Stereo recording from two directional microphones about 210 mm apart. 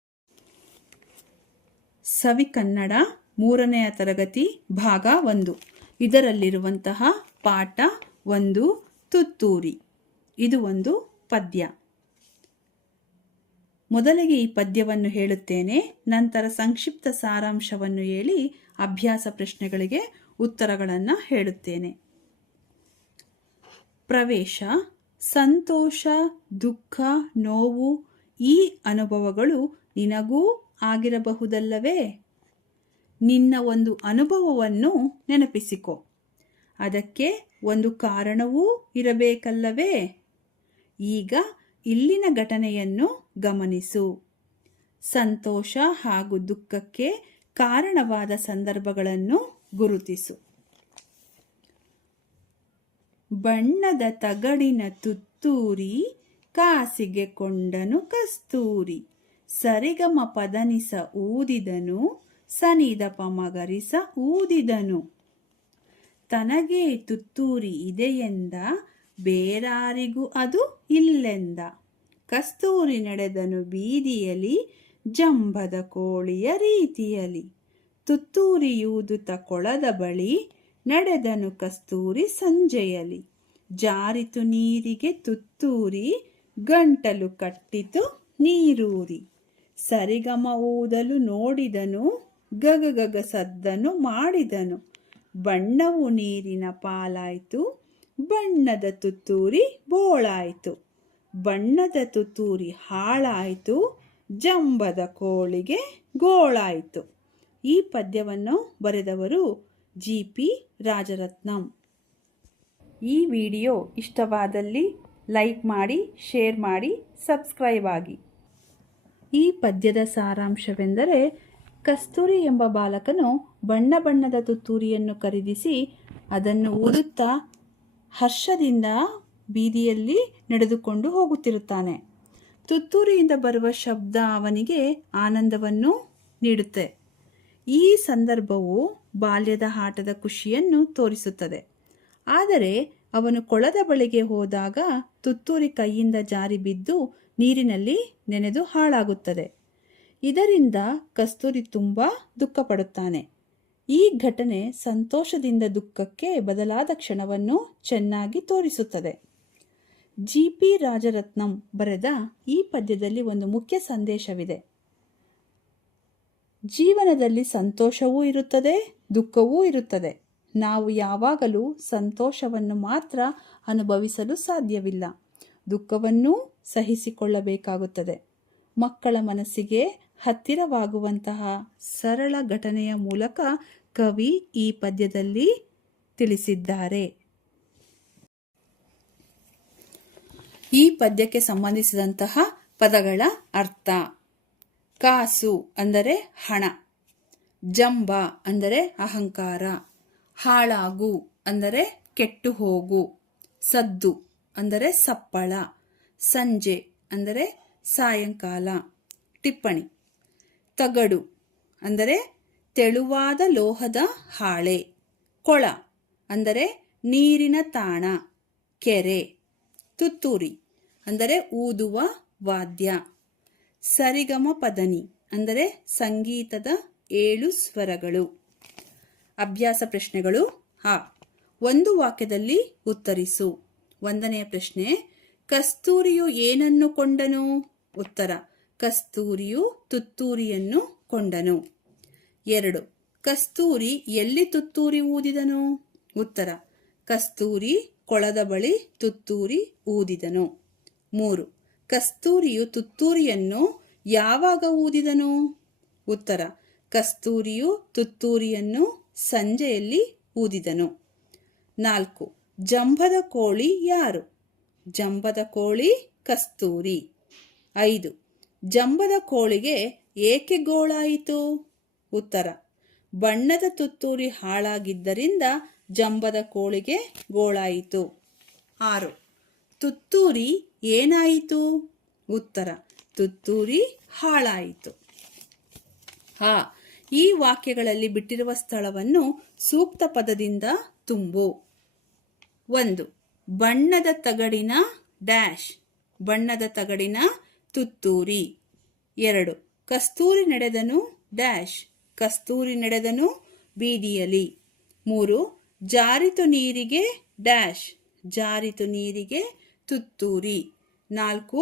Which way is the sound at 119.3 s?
35° left (ahead or behind).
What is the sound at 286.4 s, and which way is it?
Speech, 45° left (ahead or behind).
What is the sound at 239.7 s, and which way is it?
Speech, 50° left (ahead or behind).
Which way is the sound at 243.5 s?
50° left (ahead or behind).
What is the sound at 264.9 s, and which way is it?
A woman's voice, 45° left (ahead or behind).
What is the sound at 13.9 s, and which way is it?
A woman's voice, 40° left (ahead or behind).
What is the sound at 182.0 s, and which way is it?
Speech, 40° left (ahead or behind).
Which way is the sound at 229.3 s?
45° left (ahead or behind).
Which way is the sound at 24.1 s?
45° left (ahead or behind).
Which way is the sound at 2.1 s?
45° left (ahead or behind).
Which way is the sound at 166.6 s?
25° left (ahead or behind).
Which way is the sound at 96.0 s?
35° left (ahead or behind).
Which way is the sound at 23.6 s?
25° left (ahead or behind).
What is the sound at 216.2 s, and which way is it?
Speech, 45° left (ahead or behind).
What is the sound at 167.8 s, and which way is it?
Speech, 25° left (ahead or behind).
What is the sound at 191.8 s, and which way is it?
A woman's voice, 45° left (ahead or behind).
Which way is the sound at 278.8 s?
55° left (ahead or behind).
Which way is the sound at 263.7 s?
45° left (ahead or behind).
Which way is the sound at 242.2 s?
45° left (ahead or behind).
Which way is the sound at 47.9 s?
40° left (ahead or behind).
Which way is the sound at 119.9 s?
40° left (ahead or behind).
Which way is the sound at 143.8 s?
40° left (ahead or behind).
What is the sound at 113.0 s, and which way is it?
A woman's voice, 5° right (ahead or behind).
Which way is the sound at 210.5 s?
45° left (ahead or behind).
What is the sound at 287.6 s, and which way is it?
Speech, 45° left (ahead or behind).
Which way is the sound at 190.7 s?
45° left (ahead or behind).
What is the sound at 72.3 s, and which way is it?
Speech, 35° left (ahead or behind).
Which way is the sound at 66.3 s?
40° left (ahead or behind).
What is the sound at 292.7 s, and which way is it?
A woman's voice, 55° left (ahead or behind).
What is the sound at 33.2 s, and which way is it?
A woman's voice, 45° left (ahead or behind).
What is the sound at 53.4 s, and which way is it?
A woman's voice, 35° left (ahead or behind).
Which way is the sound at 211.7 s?
45° left (ahead or behind).